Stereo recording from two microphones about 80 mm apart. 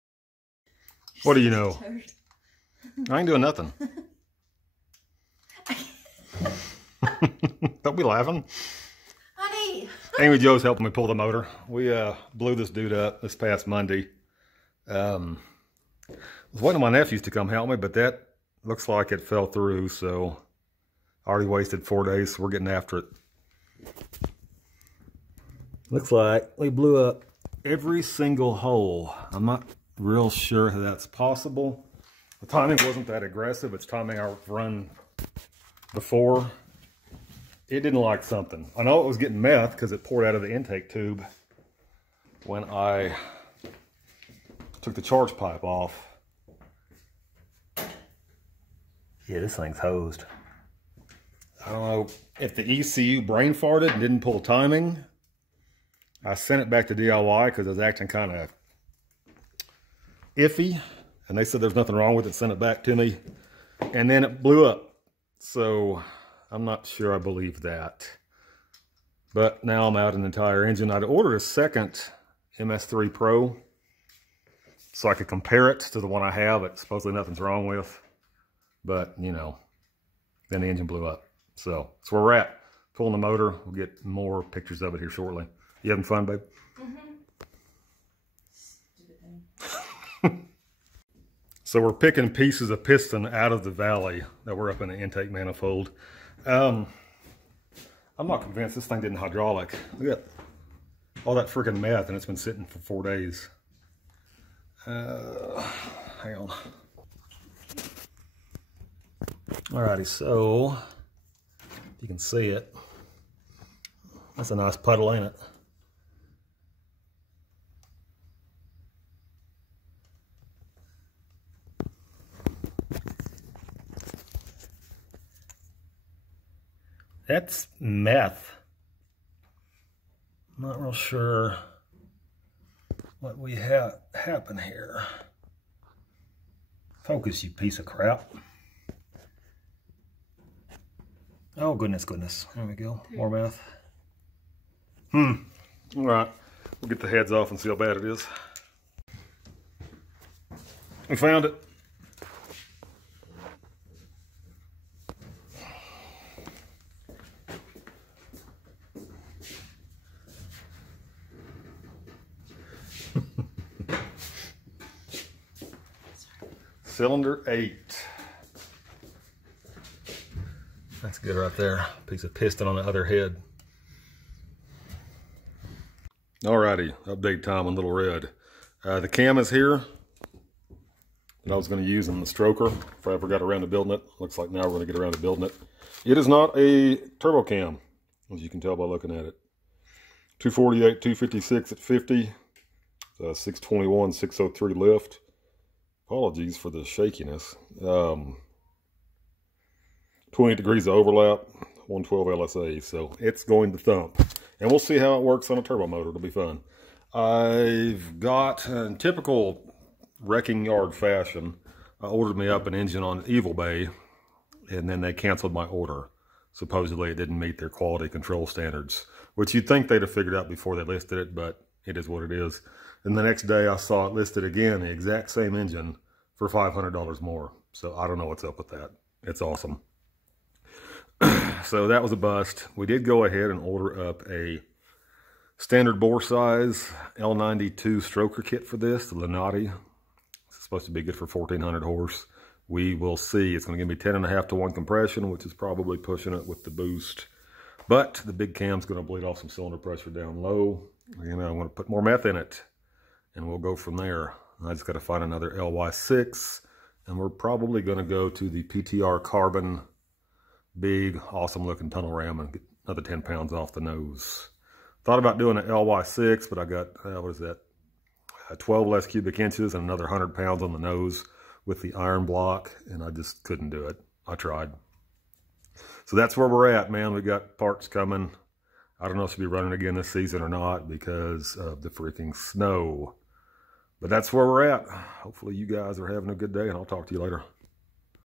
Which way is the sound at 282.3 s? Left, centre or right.
Right.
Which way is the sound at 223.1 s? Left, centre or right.
Right.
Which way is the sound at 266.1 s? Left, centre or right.
Right.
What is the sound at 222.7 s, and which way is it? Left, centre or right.
Speech, right.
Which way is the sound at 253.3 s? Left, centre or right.
Right.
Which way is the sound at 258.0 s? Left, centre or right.
Right.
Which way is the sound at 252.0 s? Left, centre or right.
Right.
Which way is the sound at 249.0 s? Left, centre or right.
Right.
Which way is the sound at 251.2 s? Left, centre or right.
Right.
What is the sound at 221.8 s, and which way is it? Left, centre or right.
Speech, right.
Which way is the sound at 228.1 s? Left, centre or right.
Right.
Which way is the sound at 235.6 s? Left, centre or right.
Centre.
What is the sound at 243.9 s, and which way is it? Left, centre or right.
Speech, right.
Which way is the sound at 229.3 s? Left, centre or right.
Right.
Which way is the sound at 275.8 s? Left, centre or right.
Right.